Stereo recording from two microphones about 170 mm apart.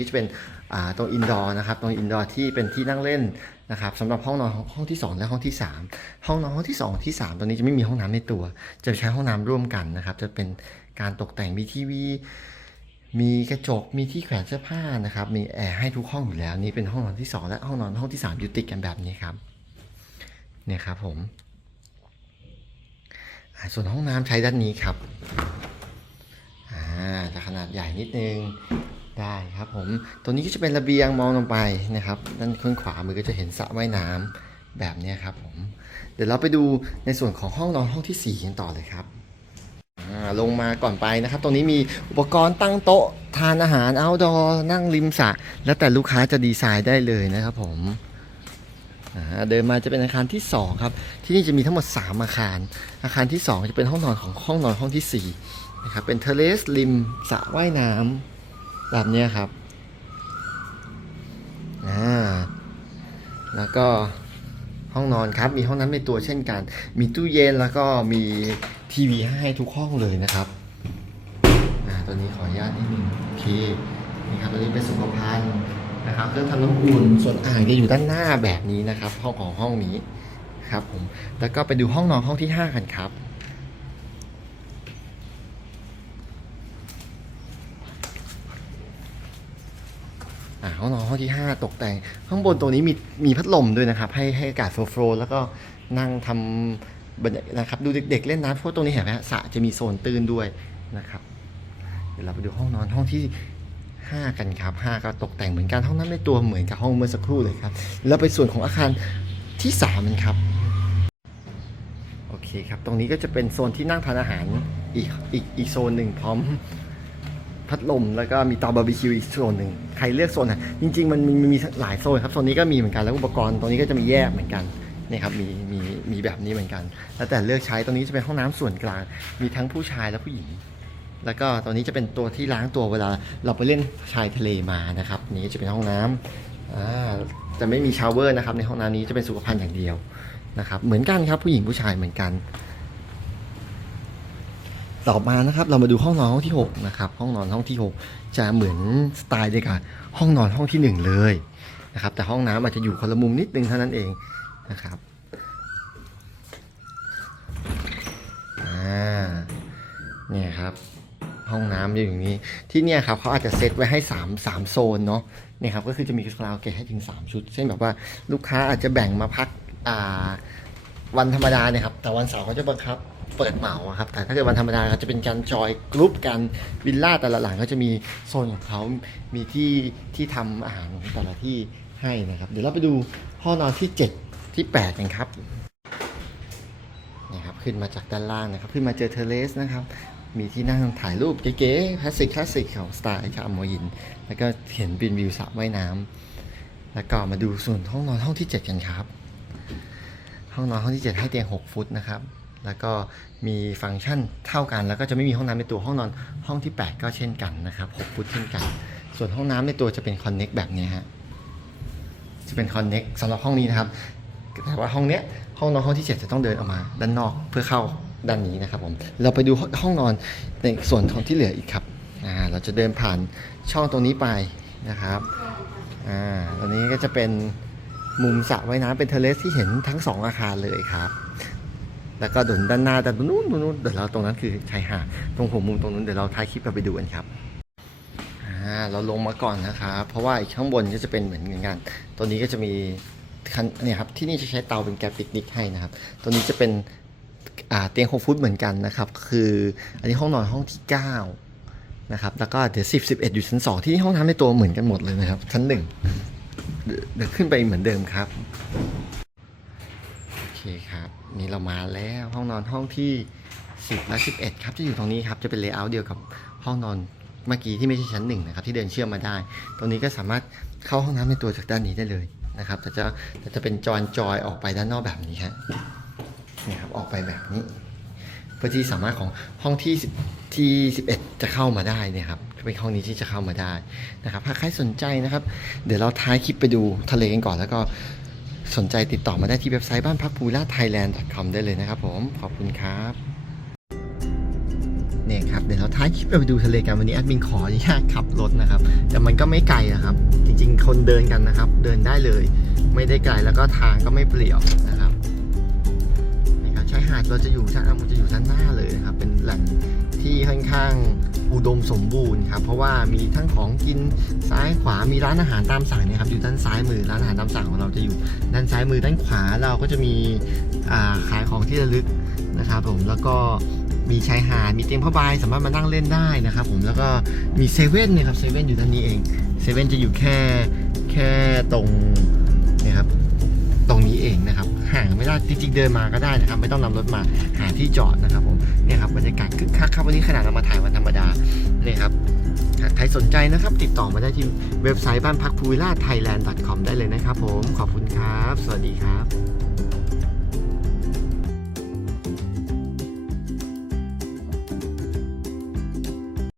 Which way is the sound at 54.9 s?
20° right (ahead or behind).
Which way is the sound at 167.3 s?
35° right (ahead or behind).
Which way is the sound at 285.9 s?
10° right (ahead or behind).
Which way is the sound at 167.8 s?
15° right (ahead or behind).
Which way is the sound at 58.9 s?
30° right (ahead or behind).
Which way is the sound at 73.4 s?
30° right (ahead or behind).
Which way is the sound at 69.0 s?
40° right (ahead or behind).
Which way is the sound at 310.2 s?
20° right (ahead or behind).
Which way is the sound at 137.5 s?
20° right (ahead or behind).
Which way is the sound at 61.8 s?
15° right (ahead or behind).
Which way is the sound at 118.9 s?
15° right (ahead or behind).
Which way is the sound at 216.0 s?
15° right (ahead or behind).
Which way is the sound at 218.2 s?
5° left (ahead or behind).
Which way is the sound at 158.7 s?
15° right (ahead or behind).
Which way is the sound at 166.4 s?
15° right (ahead or behind).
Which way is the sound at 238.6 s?
5° right (ahead or behind).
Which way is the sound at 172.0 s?
45° right (ahead or behind).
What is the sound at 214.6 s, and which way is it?
A man's voice, 10° right (ahead or behind).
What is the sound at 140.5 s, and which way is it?
Speech, 20° right (ahead or behind).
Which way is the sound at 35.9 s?
15° right (ahead or behind).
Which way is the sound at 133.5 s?
45° right (ahead or behind).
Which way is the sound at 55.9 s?
20° right (ahead or behind).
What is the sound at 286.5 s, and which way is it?
Speech, 5° left (ahead or behind).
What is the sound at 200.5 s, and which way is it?
Speech, 15° right (ahead or behind).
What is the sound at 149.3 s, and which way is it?
Speech, 15° right (ahead or behind).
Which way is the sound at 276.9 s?
20° right (ahead or behind).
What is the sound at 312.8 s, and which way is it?
Speech, 15° right (ahead or behind).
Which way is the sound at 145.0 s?
40° right (ahead or behind).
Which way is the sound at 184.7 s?
10° right (ahead or behind).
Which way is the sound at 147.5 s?
35° right (ahead or behind).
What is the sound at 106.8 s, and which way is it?
A man's voice, 15° left (ahead or behind).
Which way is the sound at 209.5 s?
5° left (ahead or behind).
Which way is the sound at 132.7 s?
30° right (ahead or behind).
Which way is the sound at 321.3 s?
20° right (ahead or behind).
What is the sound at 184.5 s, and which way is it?
Speech, 25° right (ahead or behind).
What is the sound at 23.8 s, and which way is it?
Speech, 5° right (ahead or behind).